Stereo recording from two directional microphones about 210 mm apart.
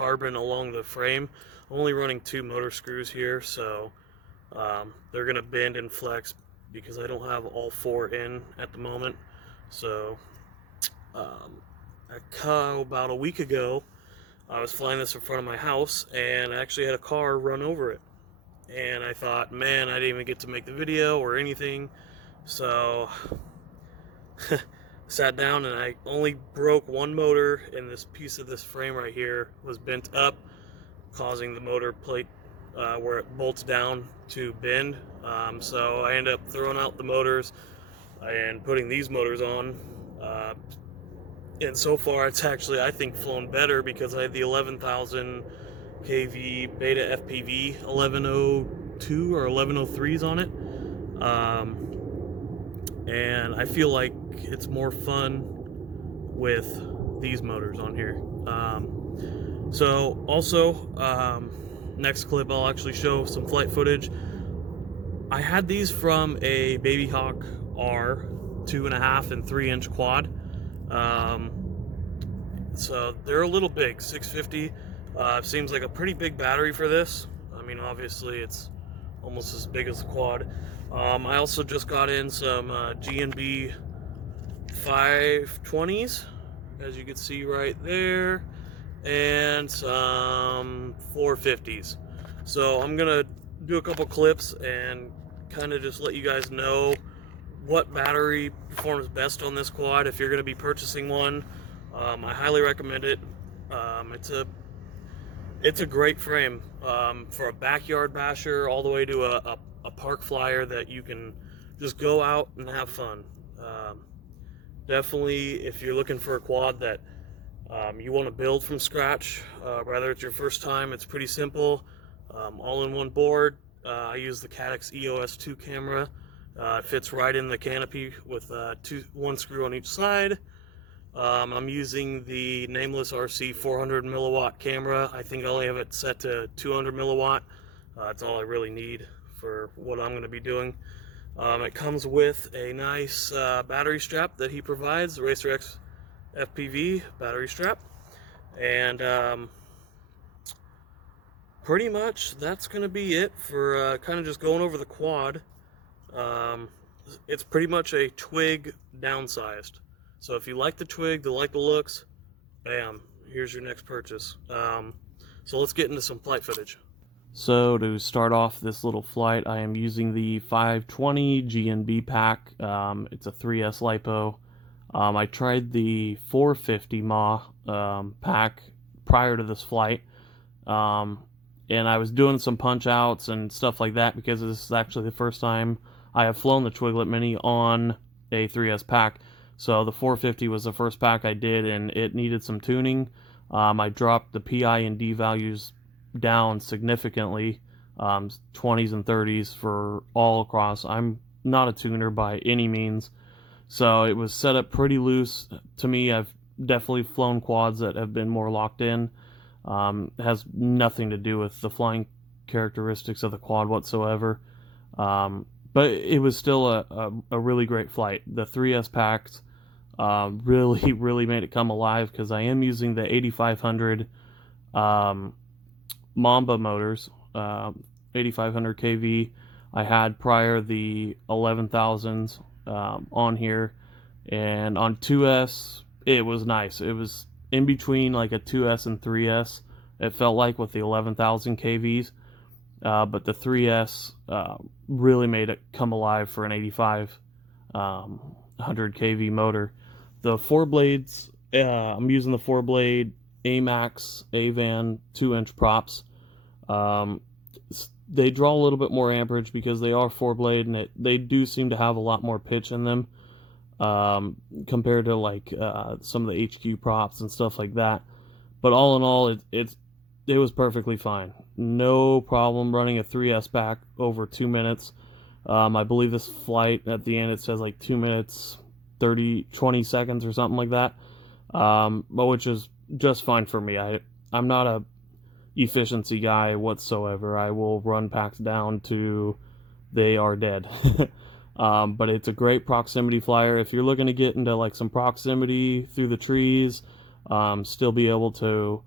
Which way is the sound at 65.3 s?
55° right (ahead or behind).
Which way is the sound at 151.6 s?
55° right (ahead or behind).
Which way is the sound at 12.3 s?
55° right (ahead or behind).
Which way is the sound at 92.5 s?
50° right (ahead or behind).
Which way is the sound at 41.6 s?
55° right (ahead or behind).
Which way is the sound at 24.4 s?
55° right (ahead or behind).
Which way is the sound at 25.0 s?
55° right (ahead or behind).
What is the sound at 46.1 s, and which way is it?
Speech, 50° right (ahead or behind).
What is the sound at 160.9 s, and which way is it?
Speech, 50° right (ahead or behind).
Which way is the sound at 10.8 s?
55° right (ahead or behind).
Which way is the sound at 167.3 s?
25° left (ahead or behind).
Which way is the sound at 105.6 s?
50° right (ahead or behind).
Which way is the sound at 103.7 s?
55° right (ahead or behind).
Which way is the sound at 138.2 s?
50° right (ahead or behind).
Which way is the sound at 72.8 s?
50° right (ahead or behind).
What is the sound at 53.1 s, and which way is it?
Speech, 55° right (ahead or behind).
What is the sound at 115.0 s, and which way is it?
Mantra, 50° right (ahead or behind).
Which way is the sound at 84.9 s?
50° right (ahead or behind).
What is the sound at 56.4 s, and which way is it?
Speech, 50° right (ahead or behind).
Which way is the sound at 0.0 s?
50° right (ahead or behind).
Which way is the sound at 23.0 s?
55° right (ahead or behind).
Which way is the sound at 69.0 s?
50° right (ahead or behind).